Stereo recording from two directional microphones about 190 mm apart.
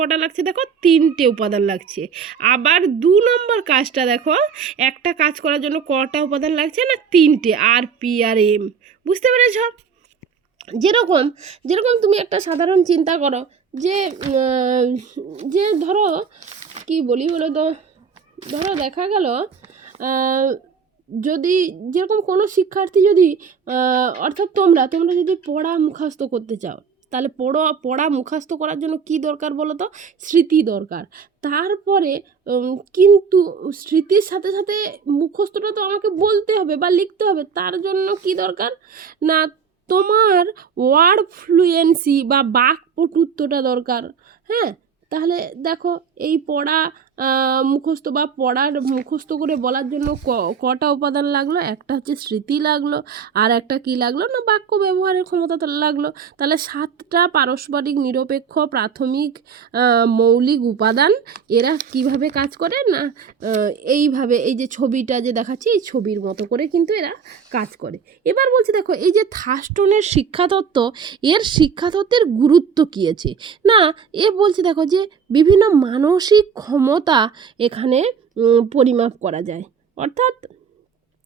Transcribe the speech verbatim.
কটা লাগছে দেখো, তিনটে উপাদান লাগছে। আবার দু নম্বর কাজটা দেখো, একটা কাজ করার জন্য কটা উপাদান লাগছে না, তিনটে, আর পি আর এম। বুঝতে পেরেছ? যেরকম যেরকম তুমি একটা সাধারণ চিন্তা করো যে যে ধরো কি বলি বলো তো, ধরো দেখা গেল যদি যেরকম কোনো শিক্ষার্থী যদি অর্থাৎ তোমরা তোমরা যদি পড়া মুখস্থ করতে চাও, তাহলে পড়া পড়া মুখস্থ করার জন্য কি দরকার বলো তো, স্মৃতি দরকার। তারপরে কিন্তু স্মৃতির সাথে সাথে মুখস্থটা তো আমাকে বলতে হবে বা লিখতে হবে। তার জন্য কি দরকার না, তোমার ওয়ার্ড ফ্লুয়েন্সি বা বাকপটুত্বটা দরকার। হ্যাঁ, তাহলে দেখো এই পড়া মুখস্থ বা পড়ার মুখস্থ করে বলার জন্য কটা উপাদান লাগলো, একটা হচ্ছে স্মৃতি লাগলো, আর একটা কি লাগলো না, বাক্য ব্যবহারের ক্ষমতা লাগলো। তাহলে সাতটা পারস্পরিক নিরপেক্ষ প্রাথমিক মৌলিক উপাদান, এরা কিভাবে কাজ করে না, এইভাবে এই যে ছবিটা যে দেখাচ্ছি এই ছবির মতো করে কিন্তু এরা কাজ করে। এবার বলছি দেখো, এই যে থার্স্টনের শিক্ষাতত্ত্ব, এর শিক্ষাতত্ত্বের গুরুত্ব কী আছে না, এ বলছে দেখো যে বিভিন্ন মানসিক ক্ষমতা এখানে পরিমাপ করা যায়। অর্থাৎ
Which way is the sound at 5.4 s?
40° right (ahead or behind).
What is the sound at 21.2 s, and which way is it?
A woman's voice, 45° right (ahead or behind).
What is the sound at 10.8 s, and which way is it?
Speech, 30° right (ahead or behind).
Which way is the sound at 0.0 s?
40° right (ahead or behind).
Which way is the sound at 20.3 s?
45° right (ahead or behind).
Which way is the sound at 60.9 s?
55° right (ahead or behind).